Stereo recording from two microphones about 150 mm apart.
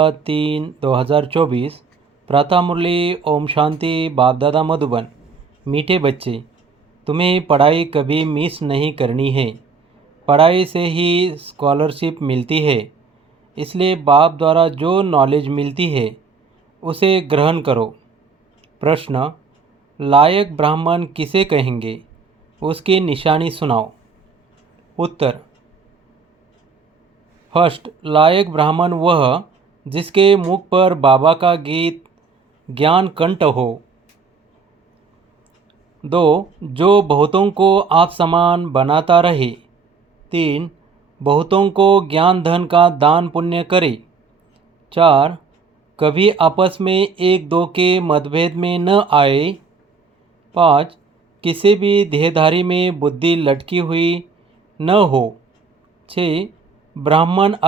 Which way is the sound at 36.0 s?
35° right (ahead or behind).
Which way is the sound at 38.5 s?
35° right (ahead or behind).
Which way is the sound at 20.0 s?
40° right (ahead or behind).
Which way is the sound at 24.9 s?
40° right (ahead or behind).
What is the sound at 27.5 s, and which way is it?
Speech, 35° right (ahead or behind).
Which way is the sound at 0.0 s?
40° right (ahead or behind).